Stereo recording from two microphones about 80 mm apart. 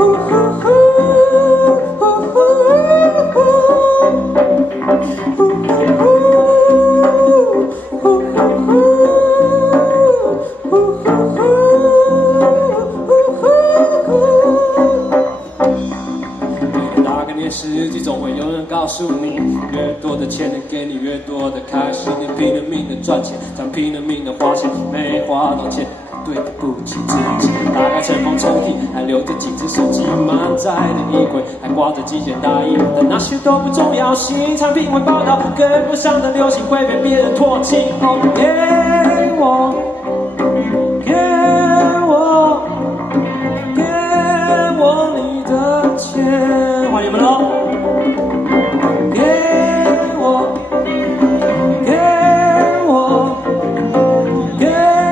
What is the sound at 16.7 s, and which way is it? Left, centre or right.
Music, left.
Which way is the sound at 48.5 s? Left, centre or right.
Left.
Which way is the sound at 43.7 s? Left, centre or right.
Left.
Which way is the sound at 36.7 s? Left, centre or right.
Left.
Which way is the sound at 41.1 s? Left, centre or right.
Left.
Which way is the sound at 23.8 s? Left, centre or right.
Left.